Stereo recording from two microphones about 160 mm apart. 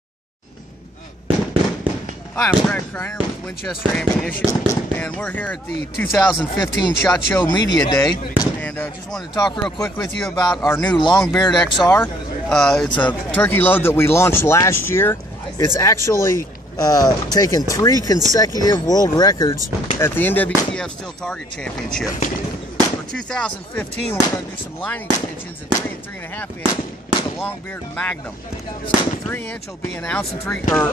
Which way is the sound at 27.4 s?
10° left (ahead or behind).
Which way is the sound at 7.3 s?
25° left (ahead or behind).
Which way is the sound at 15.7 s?
20° left (ahead or behind).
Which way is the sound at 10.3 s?
25° left (ahead or behind).